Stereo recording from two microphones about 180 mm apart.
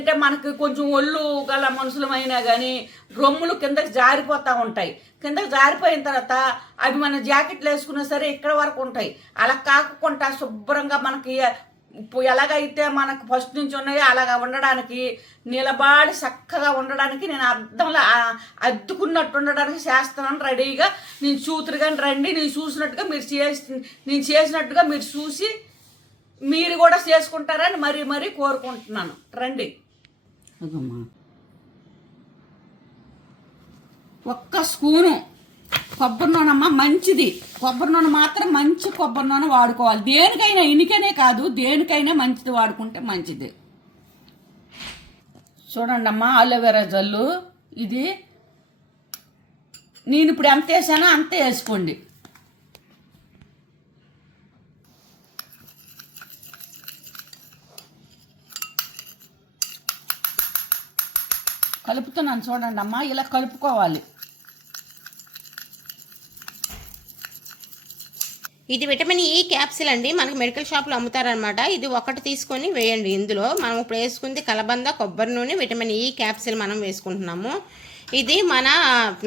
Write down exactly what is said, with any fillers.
అంటే మనకి కొంచెం ఒళ్ళు గల మనుషులమైనా కానీ రొమ్ములు కిందకి జారిపోతూ ఉంటాయి. కిందకి జారిపోయిన తర్వాత అవి మన జాకెట్లు వేసుకున్నా సరే ఇక్కడ వరకు ఉంటాయి. అలా కాకుండా శుభ్రంగా మనకి ఎలాగైతే మనకు ఫస్ట్ నుంచి ఉన్నాయో అలాగా ఉండడానికి, నిలబడి చక్కగా ఉండడానికి, నేను అర్థంలో అద్దుకున్నట్టు ఉండడానికి చేస్తాను రెడీగా. నేను చూతురుగా రండి, నేను చూసినట్టుగా మీరు చేసి నేను చేసినట్టుగా మీరు చూసి మీరు కూడా చేసుకుంటారని మరీ మరీ కోరుకుంటున్నాను. రండి. ఒక్క స్పూను కొబ్బరి నూనె అమ్మ, మంచిది. కొబ్బరి నూనె మాత్రం మంచి కొబ్బరి నూనె వాడుకోవాలి. దేనికైనా, ఇనికనే కాదు, దేనికైనా మంచిది వాడుకుంటే మంచిది. చూడండి అమ్మ, అలోవెరా జల్లు ఇది. నేను ఇప్పుడు ఎంత వేసానో అంతే వేసుకోండి. కలుపుతున్నాను చూడండి అమ్మ, ఇలా కలుపుకోవాలి. ఇది విటమిన్ ఈ క్యాప్సిల్ అండి, మనకి మెడికల్ షాప్లో అమ్ముతారనమాట. ఇది ఒకటి తీసుకొని వేయండి. ఇందులో మనం ఇప్పుడు వేసుకుంది కలబంద, కొబ్బరి నూనె, విటమిన్ ఈ క్యాప్సిల్ మనం వేసుకుంటున్నాము. ఇది మన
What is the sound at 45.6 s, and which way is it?
A woman's voice, 30° right (ahead or behind).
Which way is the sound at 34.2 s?
20° right (ahead or behind).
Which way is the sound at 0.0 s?
Centre (ahead or behind).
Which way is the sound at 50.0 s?
25° right (ahead or behind).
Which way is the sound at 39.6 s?
30° right (ahead or behind).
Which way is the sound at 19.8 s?
Centre (ahead or behind).